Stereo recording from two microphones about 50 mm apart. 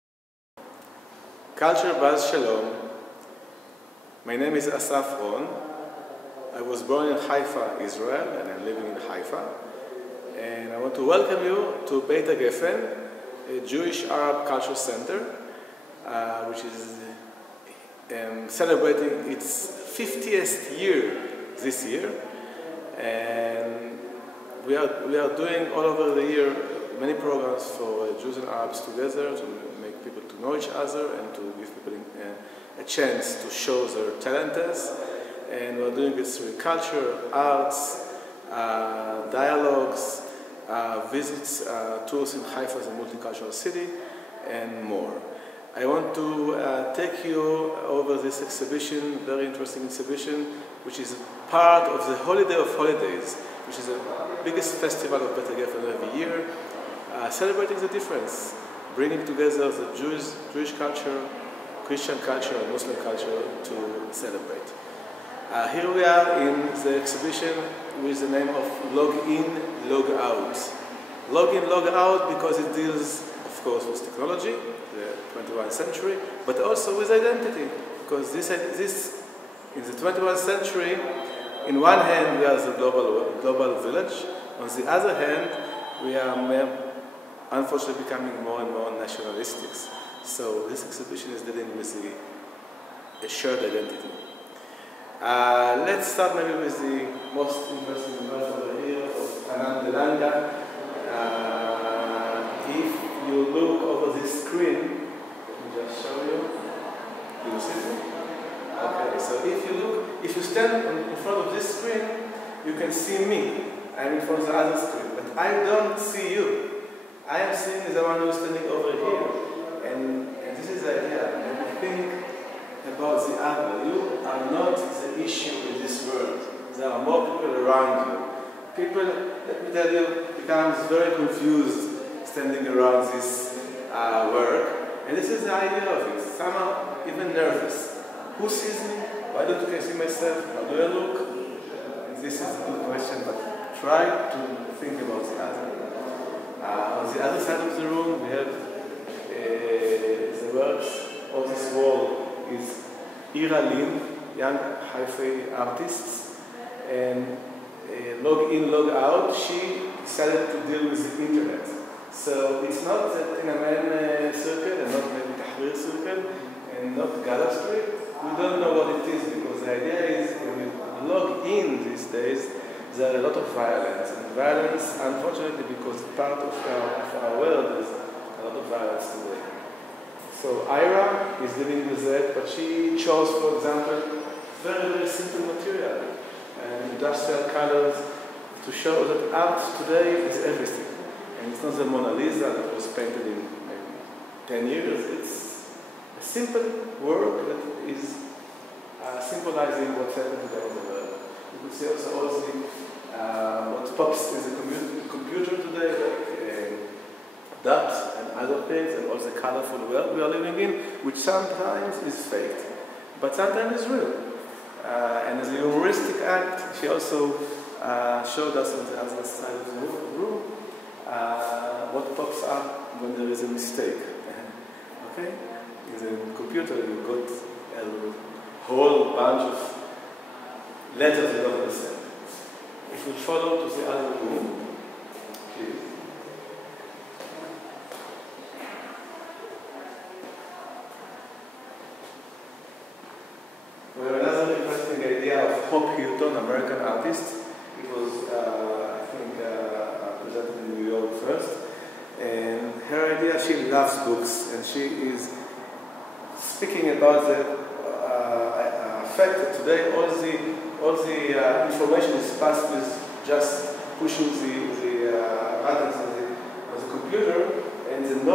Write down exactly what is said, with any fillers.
Culture Buzz Shalom. My name is Asaf Ron. I was born in Haifa, Israel, and I'm living in Haifa. And I want to welcome you to Beit HaGefen, a Jewish Arab Culture Center, uh, which is um, celebrating its fiftieth year this year. And we are, we are doing all over the year many programs for uh, Jews and Arabs together to make people to know each other and to give people uh, a chance to show their talents. And we're doing this through culture, arts, uh, dialogues, uh, visits, uh, tours in Haifa as a multicultural city, and more. I want to uh, take you over this exhibition, very interesting exhibition, which is part of the Holiday of Holidays, which is the biggest festival of Beit HaGefen every year, uh, celebrating the difference, bringing together the Jewish, Jewish culture, Christian culture, and Muslim culture to celebrate. Uh, here we are in the exhibition with the name of Log In, Log Out. Log In, Log Out because it deals, of course, with technology, the twenty-first century, but also with identity, because this, this in the twenty-first century, in one hand we are the global, global village, on the other hand we are unfortunately becoming more and more nationalistic. So this exhibition is dealing with the, a shared identity. Uh, let's start maybe with the most interesting verse over here of Hanan Delanga. Uh, if you look over this screen, let me just show you. Do you see it? Okay, so if you look, if you stand in front of this screen, you can see me. I'm in front of the other screen, but I don't see you. I am seeing the one who is standing over here, and, and this is the idea. When you think about the other, you are not the issue in this world. There are more people around you. People, let me tell you, becomes very confused standing around this uh, work, and this is the idea of it. Some are even nervous. Who sees me? Why don't I see myself? How do I look? And this is a good question, but try to think about the other. Uh, on the other side of the room, we have uh, the works of this wall is Ira Lin, young Haifa artists, and uh, Log In, Log Out, she decided to deal with the internet. So it's not that in a man uh, circle, and not maybe Tahrir circle, and not Gala Street. We don't know what it is, because the idea is when you log in these days, there are a lot of violence. And violence, unfortunately, because part of our, of our world is a lot of violence today. So Ira is dealing with that, but she chose, for example, very, very simple material and industrial colors to show that art today is everything. And it's not the Mona Lisa that was painted in maybe ten years. It's a simple work that is uh, symbolizing what's happening today in the world. You can see also all the, uh, what pops in the computer today, like uh, dots and other things, and also the colorful world we are living in, which sometimes is faked, but sometimes is real. Uh, and as a humoristic act, she also uh, showed us on the other side of the room uh, what pops up when there is a mistake. Okay? In the computer, you got a whole bunch of letters you don't understand. If we follow to the other room, please. We have another interesting idea of Hope Hilton, American artist. It was, uh, I think, uh, presented in New York first. And her idea, she loves books, and she is speaking about the uh, fact that today all the, all the uh, information is passed with just pushing the, the uh, buttons on the, on the computer, and the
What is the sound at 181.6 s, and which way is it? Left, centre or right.
A man's voice, centre.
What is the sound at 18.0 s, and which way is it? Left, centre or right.
A man's voice, centre.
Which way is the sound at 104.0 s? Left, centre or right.
Left.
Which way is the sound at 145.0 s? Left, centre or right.
Centre.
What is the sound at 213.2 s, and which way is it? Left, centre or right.
Speech, right.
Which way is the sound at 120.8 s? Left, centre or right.
Centre.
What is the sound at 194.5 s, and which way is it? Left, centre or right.
A man's voice, right.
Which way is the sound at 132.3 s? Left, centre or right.
Centre.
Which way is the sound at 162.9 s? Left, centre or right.
Right.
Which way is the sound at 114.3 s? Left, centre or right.
Left.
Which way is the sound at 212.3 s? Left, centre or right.
Right.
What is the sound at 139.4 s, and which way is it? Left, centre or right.
A man's voice, centre.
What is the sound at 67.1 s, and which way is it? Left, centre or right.
A man's voice, centre.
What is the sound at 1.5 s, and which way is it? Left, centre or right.
A man's voice, centre.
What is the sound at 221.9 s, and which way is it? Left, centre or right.
A man's voice, left.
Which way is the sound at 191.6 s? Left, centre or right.
Centre.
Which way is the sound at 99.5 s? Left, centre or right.
Centre.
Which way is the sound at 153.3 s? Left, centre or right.
Right.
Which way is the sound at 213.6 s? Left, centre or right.
Right.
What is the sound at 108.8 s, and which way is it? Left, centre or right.
A man's voice, centre.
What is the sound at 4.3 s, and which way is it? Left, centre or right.
A man's voice, centre.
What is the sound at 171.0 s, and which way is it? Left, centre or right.
A man's voice, centre.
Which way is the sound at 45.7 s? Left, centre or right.
Centre.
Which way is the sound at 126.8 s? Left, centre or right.
Centre.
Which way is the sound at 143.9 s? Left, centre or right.
Left.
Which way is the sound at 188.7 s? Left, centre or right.
Right.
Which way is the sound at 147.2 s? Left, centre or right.
Centre.